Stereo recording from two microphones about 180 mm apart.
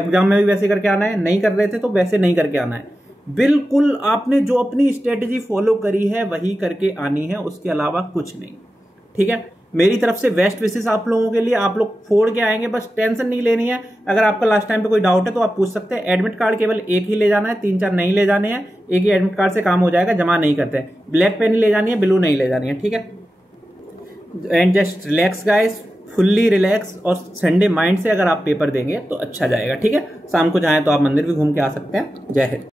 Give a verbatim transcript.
Exam में भी वैसे करके आना है, नहीं कर रहे थे तो वैसे नहीं करके आना है। बिल्कुल आपने जो अपनी स्ट्रेटेजी फॉलो करी है वही करके आनी है, उसके अलावा कुछ नहीं। ठीक है, मेरी तरफ से बेस्ट विशेस आप लोगों के लिए। आप लोग फोड़ के आएंगे, बस टेंशन नहीं लेनी है। अगर आपका लास्ट टाइम पे कोई डाउट है तो आप पूछ सकते हैं। एडमिट कार्ड केवल एक ही ले जाना है, तीन चार नहीं ले जाने हैं। एक ही एडमिट कार्ड से काम हो जाएगा, जमा नहीं करते हैं। ब्लैक पेन ले जानी है, ब्लू नहीं ले जानी है। ठीक है, and just relax guys, fully relax और संडे माइंड से अगर आप पेपर देंगे तो अच्छा जाएगा। ठीक है, शाम को जाएं तो आप मंदिर भी घूम के आ सकते हैं। जय हिंद।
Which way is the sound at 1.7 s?
5° right (ahead or behind).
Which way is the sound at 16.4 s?
5° right (ahead or behind).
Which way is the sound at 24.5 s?
Centre (ahead or behind).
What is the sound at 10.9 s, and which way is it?
Speech, 15° right (ahead or behind).